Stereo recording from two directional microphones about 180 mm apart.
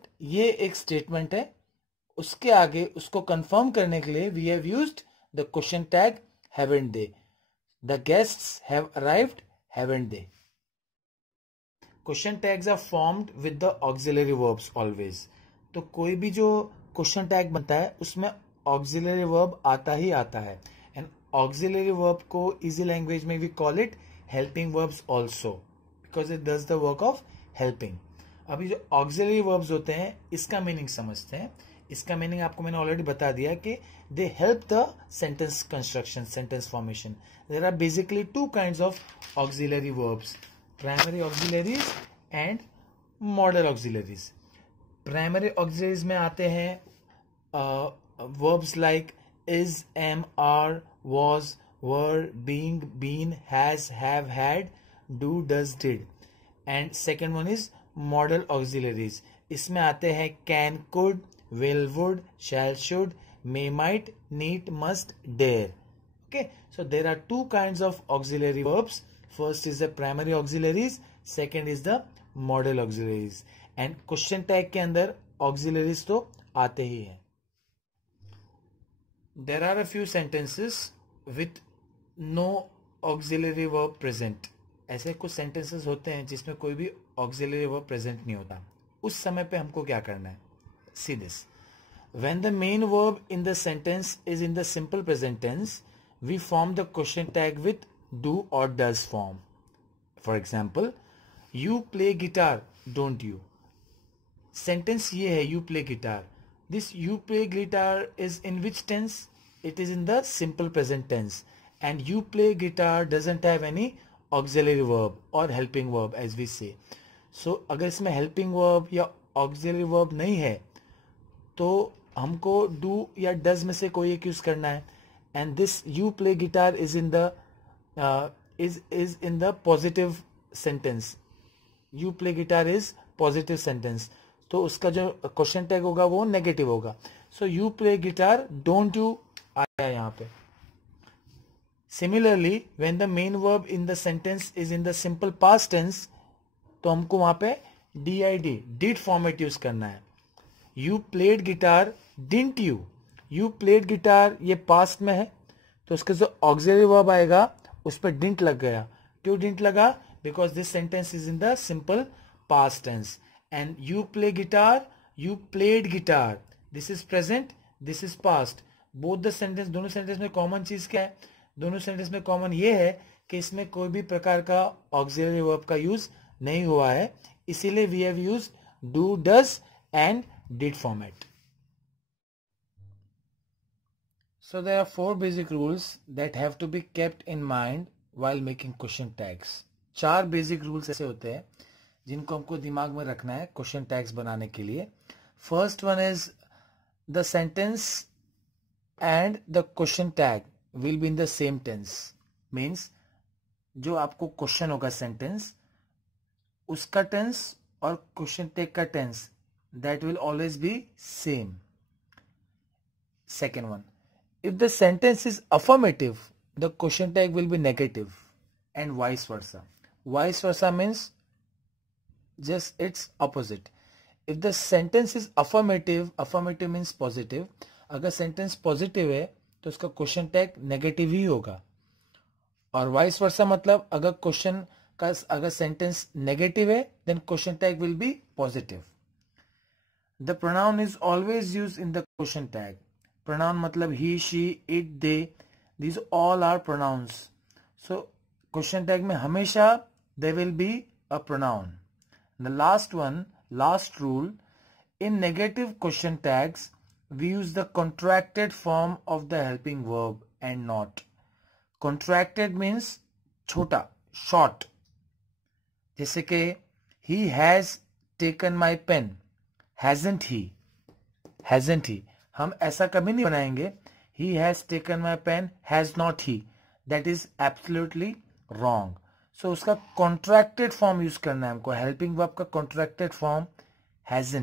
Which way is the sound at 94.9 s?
40° left (ahead or behind).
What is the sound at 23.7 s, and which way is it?
Speech, 40° left (ahead or behind).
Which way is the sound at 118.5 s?
35° left (ahead or behind).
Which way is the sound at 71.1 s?
40° left (ahead or behind).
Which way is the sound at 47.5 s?
40° left (ahead or behind).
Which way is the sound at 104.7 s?
45° left (ahead or behind).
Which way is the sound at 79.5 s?
50° left (ahead or behind).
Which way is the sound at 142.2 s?
40° left (ahead or behind).